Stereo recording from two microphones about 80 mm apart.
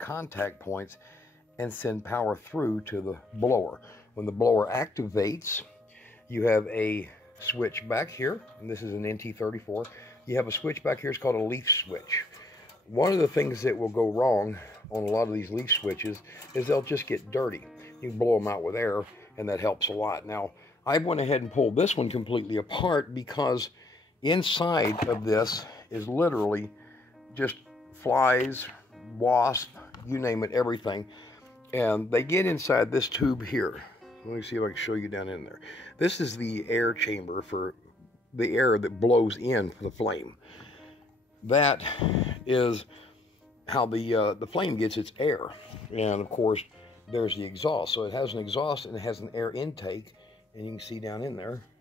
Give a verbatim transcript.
contact points and send power through to the blower. When the blower activates, you have a switch back here, and this is an N T thirty-four. You have a switch back here, it's called a leaf switch. One of the things that will go wrong on a lot of these leaf switches is they'll just get dirty. You can blow them out with air, and that helps a lot. Now, I went ahead and pulled this one completely apart because inside of this is literally just flies, wasps, you name it, everything. And they get inside this tube here. Let me see if I can show you down in there. This is the air chamber for the air that blows in the flame. That is how the uh, the flame gets its air. And of course, there's the exhaust. So it has an exhaust and it has an air intake. And you can see down in there,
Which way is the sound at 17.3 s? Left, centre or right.
Left.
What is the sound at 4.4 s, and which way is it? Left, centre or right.
Speech, left.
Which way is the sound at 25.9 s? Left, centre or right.
Left.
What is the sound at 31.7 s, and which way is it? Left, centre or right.
Speech, left.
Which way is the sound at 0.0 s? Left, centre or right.
Left.